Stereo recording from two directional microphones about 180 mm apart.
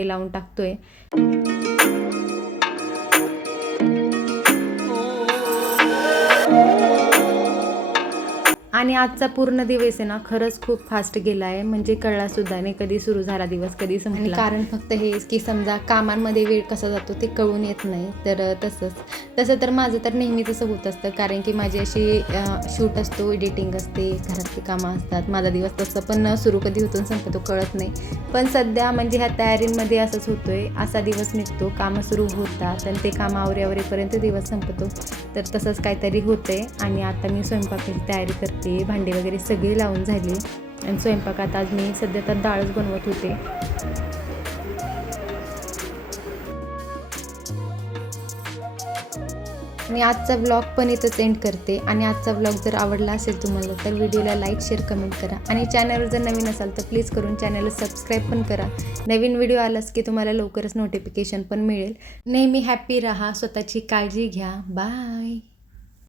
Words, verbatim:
लावून टाकतोय. आणि आजचा पूर्ण दिवस आहे ना खरंच खूप फास्ट गेला आहे, म्हणजे कळलासुद्धा नाही कधी सुरू झाला दिवस कधी संपला. कारण फक्त हेच की समजा कामांमध्ये वेळ कसा जातो ते कळून येत नाही. तर तसंच तसं तर माझं तर नेहमी तसं होत असतं, कारण की माझी अशी शूट असतो, एडिटिंग असते, घरातली कामं असतात, माझा दिवस तसं पण सुरू कधी होतो संपतो कळत नाही. पण सध्या म्हणजे ह्या तयारींमध्ये असंच होतो आहे, असा दिवस निघतो, कामं सुरू होतात आणि ते कामं आवरेपर्यंत दिवस संपतो. तर तसंच काहीतरी होतं आहे. आणि आता मी स्वयंपाकाची तयारी करते, भांडे वगैरे सगळे लावून झाले आणि स्वयंपाकात आज मी सध्या तर डाळच बनवत होते. मी आजचा व्लॉग पण इथंच एंड करते. आणि आजचा व्लॉग जर आवडला असेल तुम्हाला तर व्हिडिओला लाईक शेअर कमेंट करा. आणि चॅनलवर जर नवीन असाल तर प्लीज करून चॅनलला सबस्क्राईब पण करा. नवीन व्हिडिओ आलास की तुम्हाला लवकरच नोटिफिकेशन पण मिळेल. नेहमी हॅप्पी राहा, स्वतःची काळजी घ्या. बाय.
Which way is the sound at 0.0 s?
10° right (ahead or behind).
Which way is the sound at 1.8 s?
Centre (ahead or behind).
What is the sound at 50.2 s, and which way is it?
A woman's voice, 20° right (ahead or behind).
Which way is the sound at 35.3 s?
15° right (ahead or behind).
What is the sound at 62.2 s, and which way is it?
A woman's voice, 35° right (ahead or behind).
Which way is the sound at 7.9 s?
Centre (ahead or behind).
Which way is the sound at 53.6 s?
Centre (ahead or behind).